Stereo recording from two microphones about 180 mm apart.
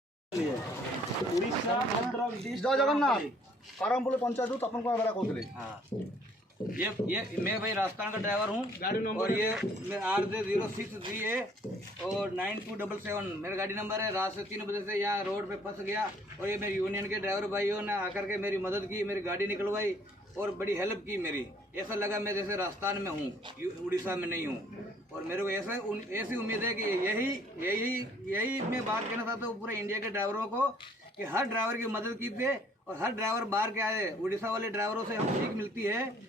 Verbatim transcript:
जय जगन्नाथ पारमपुर पंचायत तपन कुमार बेरा कहते हाँ ये ये मैं भाई राजस्थान का ड्राइवर हूँ गाड़ी नंबर और ये मैं आर जे जीरो सिक्स जी ए और नाइन टू डबल सेवन मेरा गाड़ी नंबर है। रात से तीन बजे से यहाँ रोड पे फंस गया और ये मेरी यूनियन के ड्राइवर भाइयों ने आकर के मेरी मदद की, मेरी गाड़ी निकलवाई और बड़ी हेल्प की मेरी। ऐसा लगा मैं जैसे राजस्थान में हूँ, उड़ीसा में नहीं हूँ। और मेरे को ऐसा ऐसी उम्मीद है कि यही यही यही मैं बात कहना चाहता हूँ पूरे इंडिया के ड्राइवरों को कि हर ड्राइवर की मदद कीजिए और हर ड्राइवर बाहर के आए। उड़ीसा वाले ड्राइवरों से हम सीख मिलती है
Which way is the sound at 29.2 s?
15° right (ahead or behind).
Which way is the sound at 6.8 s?
10° right (ahead or behind).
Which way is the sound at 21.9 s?
15° right (ahead or behind).